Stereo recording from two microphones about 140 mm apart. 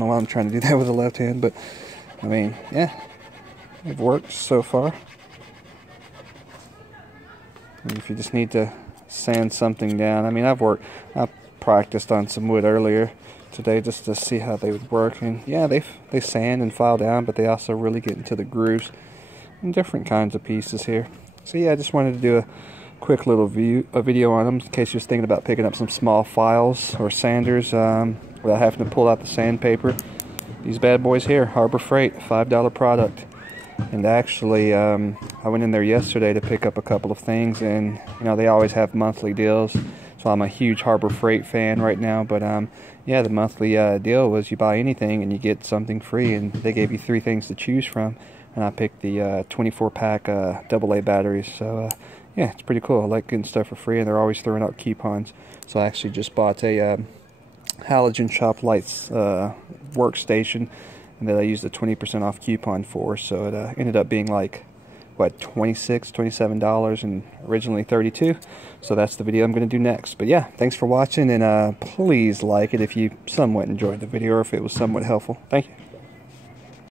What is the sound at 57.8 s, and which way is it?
Speech, 35° right (ahead or behind).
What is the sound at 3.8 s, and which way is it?
Speech, 10° right (ahead or behind).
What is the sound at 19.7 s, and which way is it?
Speech, 15° right (ahead or behind).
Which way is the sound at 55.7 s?
40° right (ahead or behind).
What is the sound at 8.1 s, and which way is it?
Speech, 15° right (ahead or behind).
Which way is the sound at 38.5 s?
15° right (ahead or behind).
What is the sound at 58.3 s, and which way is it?
Speech, 20° right (ahead or behind).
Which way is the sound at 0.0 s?
25° right (ahead or behind).